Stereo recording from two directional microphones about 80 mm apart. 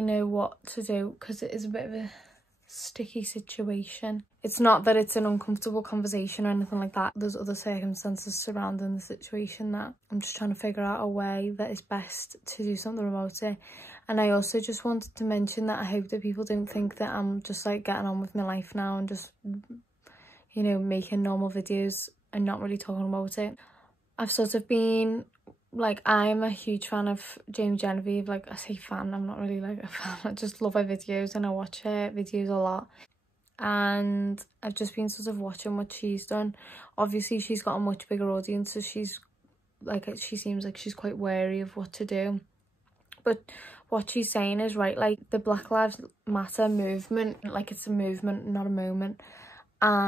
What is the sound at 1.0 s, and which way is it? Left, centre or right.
Speech, centre.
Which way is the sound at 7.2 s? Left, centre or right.
Left.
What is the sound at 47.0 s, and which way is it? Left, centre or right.
Speech, centre.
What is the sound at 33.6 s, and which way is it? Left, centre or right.
Speech, left.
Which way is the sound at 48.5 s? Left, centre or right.
Left.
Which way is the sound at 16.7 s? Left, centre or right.
Left.